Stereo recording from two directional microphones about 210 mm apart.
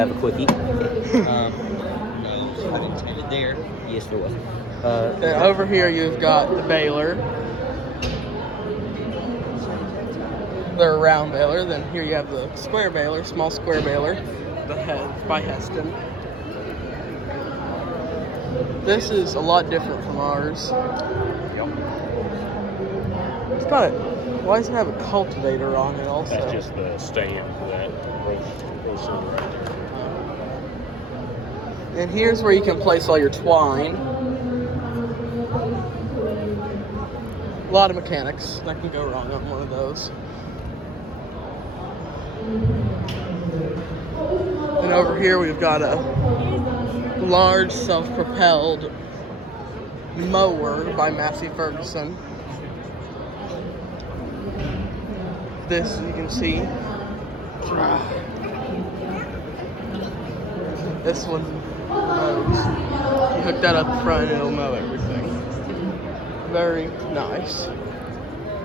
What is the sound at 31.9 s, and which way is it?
Speech, 15° right (ahead or behind).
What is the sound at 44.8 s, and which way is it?
A man's voice, 20° right (ahead or behind).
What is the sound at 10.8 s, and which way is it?
Speech, 20° right (ahead or behind).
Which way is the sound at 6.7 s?
10° right (ahead or behind).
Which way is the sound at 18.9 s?
20° right (ahead or behind).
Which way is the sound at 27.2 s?
30° left (ahead or behind).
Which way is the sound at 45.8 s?
15° right (ahead or behind).